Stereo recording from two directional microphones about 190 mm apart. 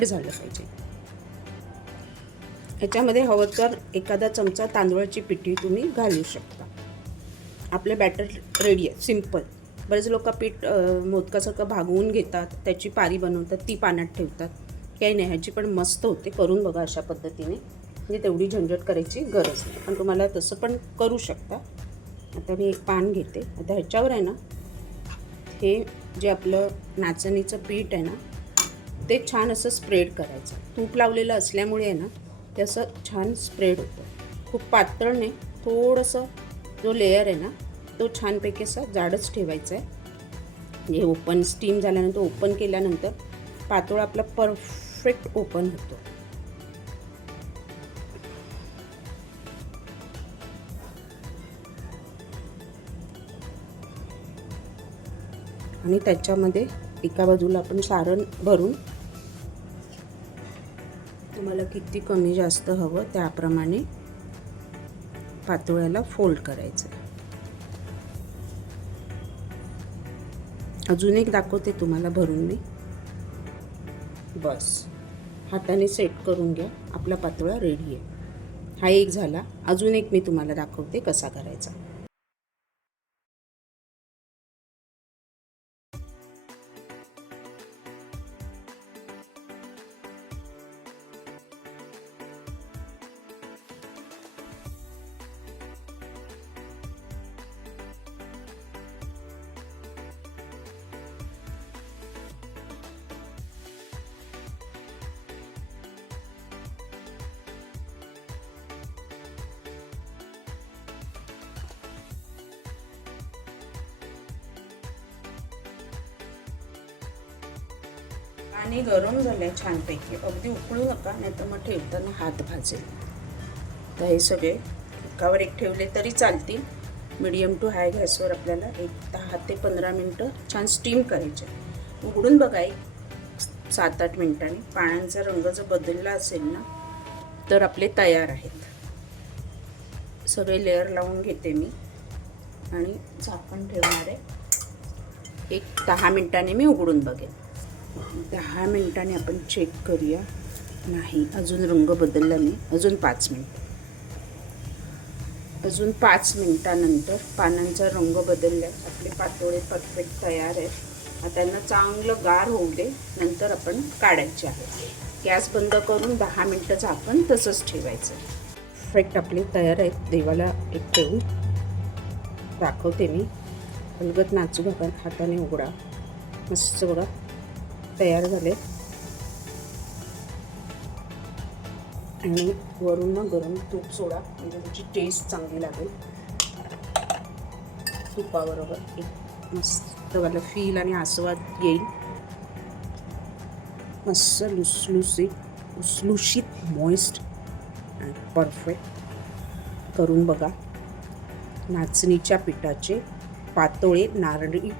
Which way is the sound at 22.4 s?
30° right (ahead or behind).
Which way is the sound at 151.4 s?
50° right (ahead or behind).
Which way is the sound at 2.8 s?
40° right (ahead or behind).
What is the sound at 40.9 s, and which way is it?
A woman's voice, 35° right (ahead or behind).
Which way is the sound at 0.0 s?
50° right (ahead or behind).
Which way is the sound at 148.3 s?
55° right (ahead or behind).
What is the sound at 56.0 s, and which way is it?
Speech, 50° right (ahead or behind).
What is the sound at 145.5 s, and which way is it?
Speech, 50° right (ahead or behind).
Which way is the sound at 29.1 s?
35° right (ahead or behind).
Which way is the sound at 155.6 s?
50° right (ahead or behind).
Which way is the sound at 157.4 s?
60° right (ahead or behind).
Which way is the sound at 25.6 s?
35° right (ahead or behind).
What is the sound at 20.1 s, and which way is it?
Speech, 25° right (ahead or behind).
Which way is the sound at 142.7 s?
60° right (ahead or behind).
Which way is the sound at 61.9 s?
55° right (ahead or behind).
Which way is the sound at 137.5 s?
60° right (ahead or behind).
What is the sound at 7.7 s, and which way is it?
Speech, 40° right (ahead or behind).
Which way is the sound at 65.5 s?
60° right (ahead or behind).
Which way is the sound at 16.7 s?
20° right (ahead or behind).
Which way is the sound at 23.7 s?
30° right (ahead or behind).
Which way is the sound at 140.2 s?
60° right (ahead or behind).